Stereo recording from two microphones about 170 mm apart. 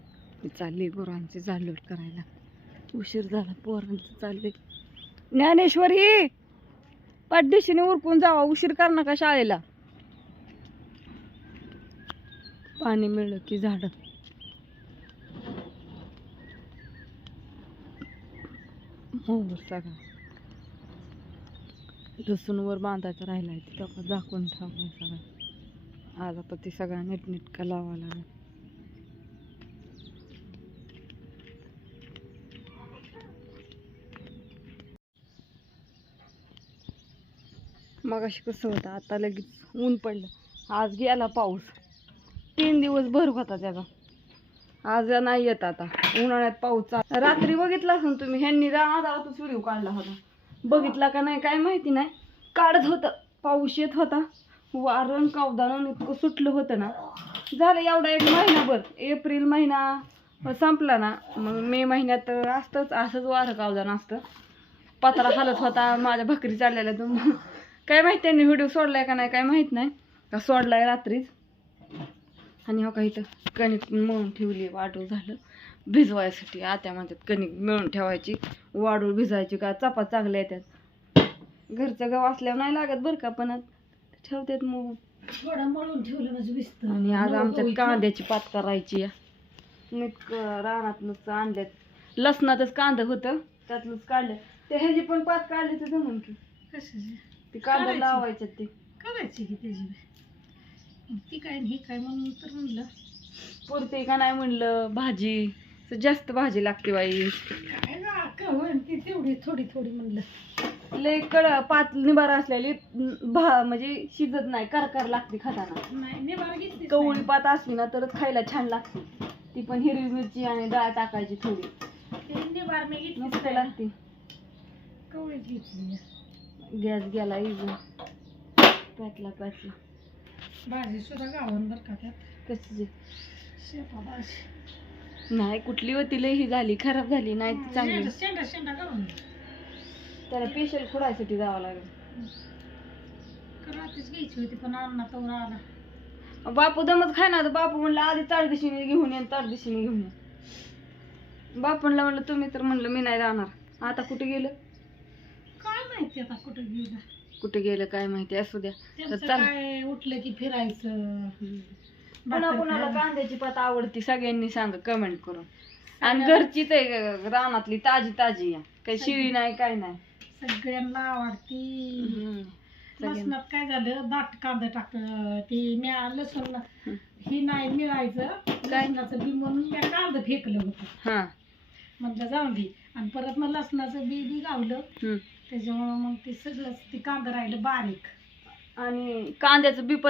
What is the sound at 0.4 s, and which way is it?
Speech, 10° right (ahead or behind).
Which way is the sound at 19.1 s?
5° right (ahead or behind).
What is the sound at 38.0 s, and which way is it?
Speech, 10° right (ahead or behind).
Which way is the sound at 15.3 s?
30° left (ahead or behind).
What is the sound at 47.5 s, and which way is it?
Speech, 10° right (ahead or behind).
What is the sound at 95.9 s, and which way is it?
A woman's voice, 20° left (ahead or behind).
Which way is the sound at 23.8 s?
10° right (ahead or behind).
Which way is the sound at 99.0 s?
5° right (ahead or behind).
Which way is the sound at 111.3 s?
10° right (ahead or behind).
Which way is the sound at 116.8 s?
15° right (ahead or behind).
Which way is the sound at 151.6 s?
5° left (ahead or behind).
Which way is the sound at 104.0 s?
15° left (ahead or behind).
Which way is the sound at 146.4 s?
10° left (ahead or behind).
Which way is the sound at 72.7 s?
5° right (ahead or behind).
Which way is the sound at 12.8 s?
5° right (ahead or behind).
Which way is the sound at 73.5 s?
15° left (ahead or behind).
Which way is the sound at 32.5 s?
10° left (ahead or behind).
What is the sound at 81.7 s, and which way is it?
Speech, centre (ahead or behind).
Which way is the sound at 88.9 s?
Centre (ahead or behind).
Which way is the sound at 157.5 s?
5° left (ahead or behind).